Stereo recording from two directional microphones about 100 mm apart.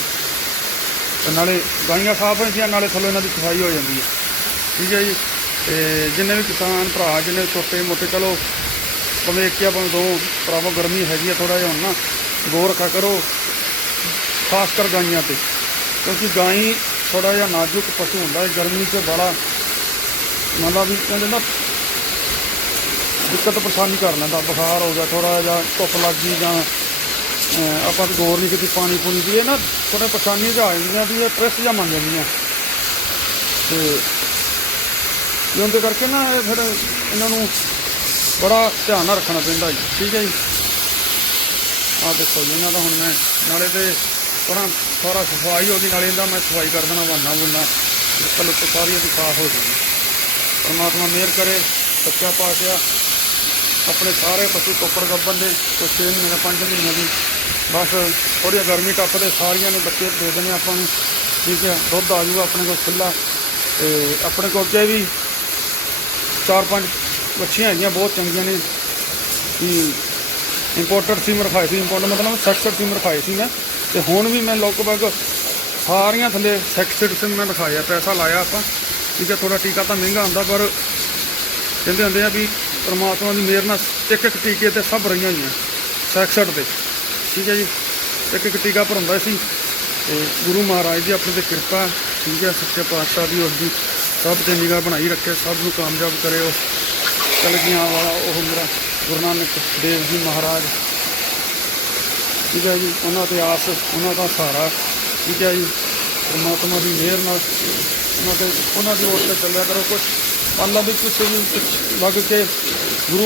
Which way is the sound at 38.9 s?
10° left (ahead or behind).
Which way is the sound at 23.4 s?
15° left (ahead or behind).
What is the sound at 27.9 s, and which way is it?
Speech, 10° left (ahead or behind).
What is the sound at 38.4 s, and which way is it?
Speech, 25° left (ahead or behind).